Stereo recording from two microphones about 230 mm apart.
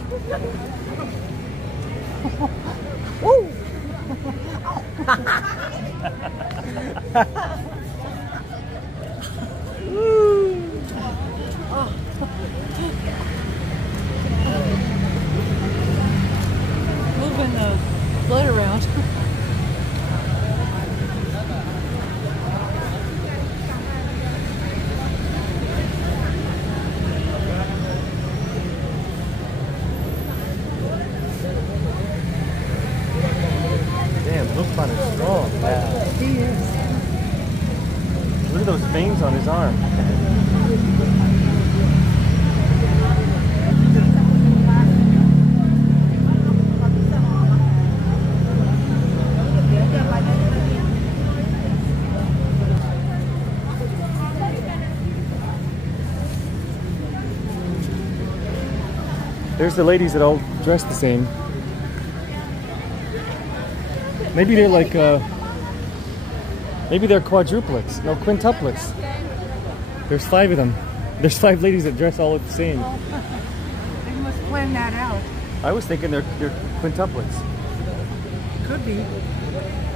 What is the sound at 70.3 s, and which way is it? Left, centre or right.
Speech, left.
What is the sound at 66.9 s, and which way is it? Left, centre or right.
Speech, left.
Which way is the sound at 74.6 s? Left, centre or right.
Centre.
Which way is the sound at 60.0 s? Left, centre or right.
Centre.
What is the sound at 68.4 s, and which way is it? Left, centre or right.
Speech, centre.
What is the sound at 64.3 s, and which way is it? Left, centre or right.
Speech, left.